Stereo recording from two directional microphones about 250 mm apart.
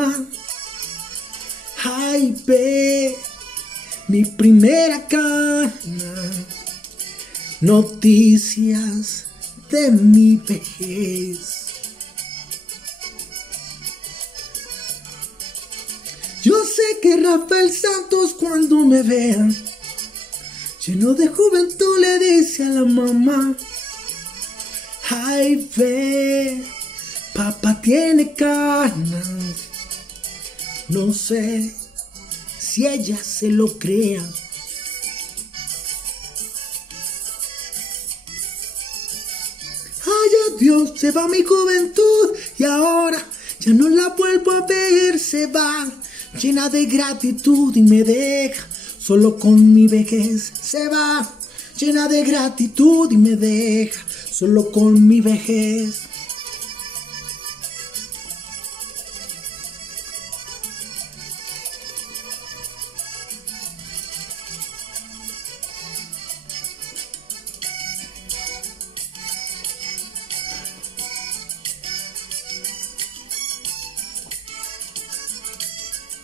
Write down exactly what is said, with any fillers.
Ai bé, mi primera cana, noticias de mi vejez. Yo sé que Rafael Santos cuando me vea lleno de juventud le dice a la mamá: ay ve, papá tiene canas. No sé si ella se lo crea. Ay, adiós, se va mi juventud y ahora ya no la vuelvo a ver. Se va llena de gratitud y me deja solo con mi vejez. Se va llena de gratitud y me deja solo con mi vejez.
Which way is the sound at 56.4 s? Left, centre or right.
Right.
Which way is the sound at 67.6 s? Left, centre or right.
Right.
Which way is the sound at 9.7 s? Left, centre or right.
Centre.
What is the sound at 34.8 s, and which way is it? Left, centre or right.
Music, right.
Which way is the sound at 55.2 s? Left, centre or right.
Centre.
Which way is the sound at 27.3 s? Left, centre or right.
Centre.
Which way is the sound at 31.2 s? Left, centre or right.
Centre.